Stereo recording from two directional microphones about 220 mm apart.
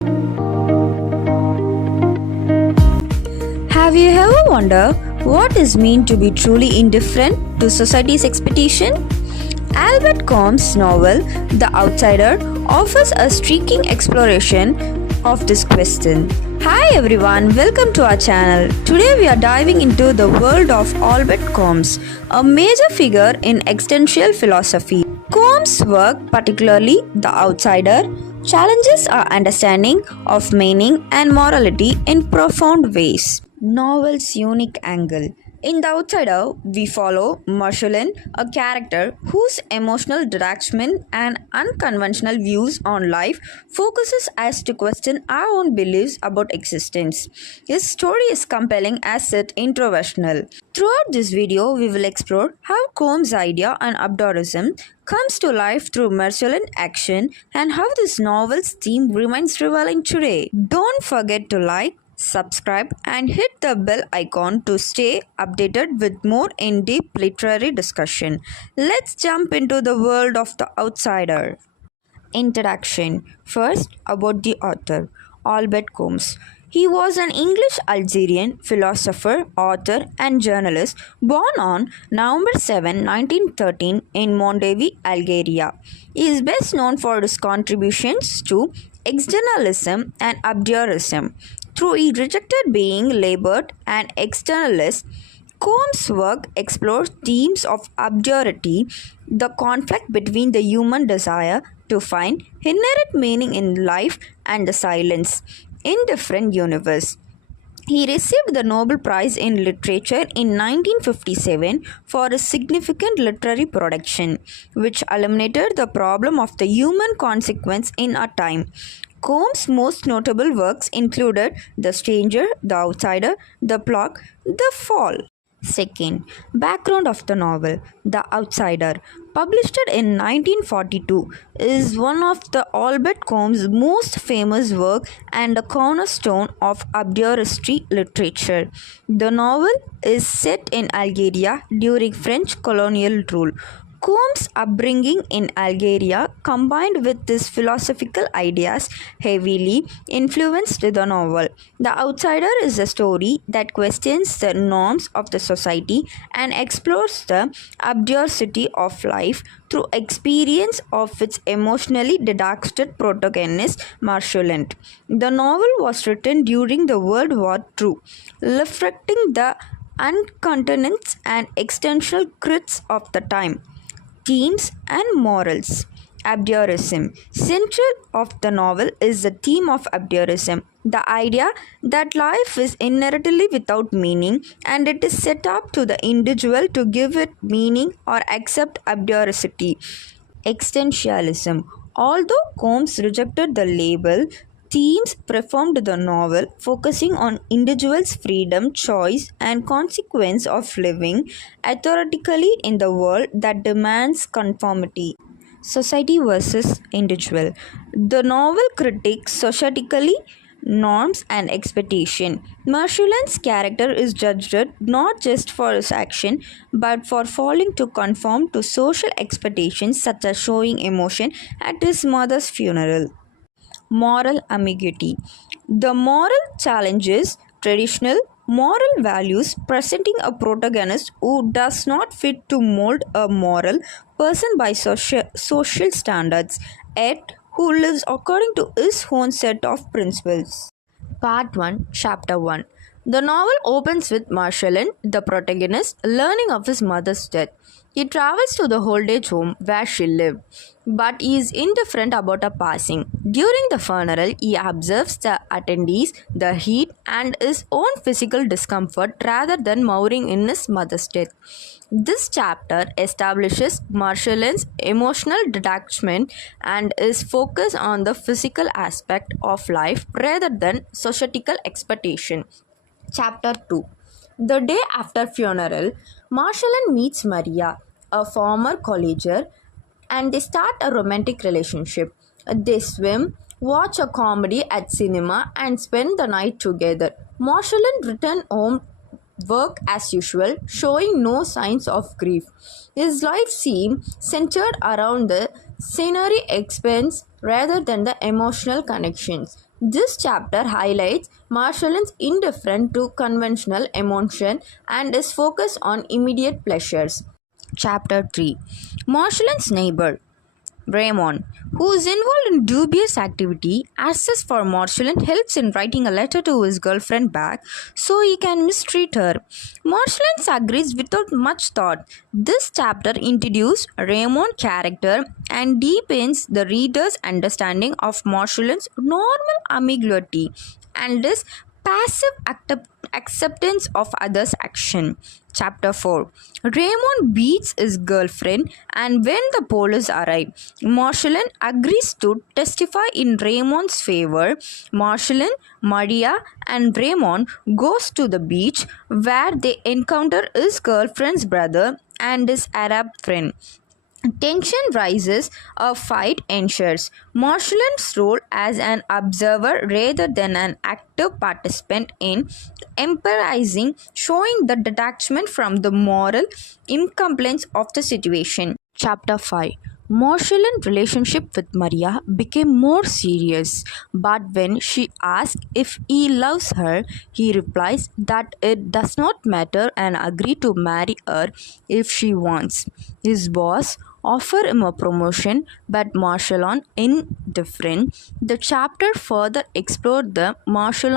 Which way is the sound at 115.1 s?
50° left (ahead or behind).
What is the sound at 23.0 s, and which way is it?
Speech, 50° left (ahead or behind).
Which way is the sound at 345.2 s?
45° left (ahead or behind).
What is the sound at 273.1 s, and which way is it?
A woman's voice, 35° left (ahead or behind).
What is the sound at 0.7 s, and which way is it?
Music, centre (ahead or behind).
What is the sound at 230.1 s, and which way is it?
Speech, 45° left (ahead or behind).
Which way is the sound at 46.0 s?
45° left (ahead or behind).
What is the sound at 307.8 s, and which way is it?
Speech, 50° left (ahead or behind).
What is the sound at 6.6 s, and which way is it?
Speech, 45° left (ahead or behind).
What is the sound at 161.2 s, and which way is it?
Speech, 50° left (ahead or behind).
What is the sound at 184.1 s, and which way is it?
Speech, 55° left (ahead or behind).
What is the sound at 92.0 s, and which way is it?
Speech, 45° left (ahead or behind).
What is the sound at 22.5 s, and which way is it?
Speech, 50° left (ahead or behind).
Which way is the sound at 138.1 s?
55° left (ahead or behind).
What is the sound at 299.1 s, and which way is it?
A woman's voice, 35° left (ahead or behind).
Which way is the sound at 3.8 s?
45° left (ahead or behind).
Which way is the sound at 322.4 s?
45° left (ahead or behind).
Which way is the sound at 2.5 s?
Centre (ahead or behind).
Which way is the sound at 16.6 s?
50° left (ahead or behind).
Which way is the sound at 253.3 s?
50° left (ahead or behind).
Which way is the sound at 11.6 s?
45° left (ahead or behind).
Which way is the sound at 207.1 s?
55° left (ahead or behind).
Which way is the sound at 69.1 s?
45° left (ahead or behind).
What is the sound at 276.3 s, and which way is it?
Speech, 30° left (ahead or behind).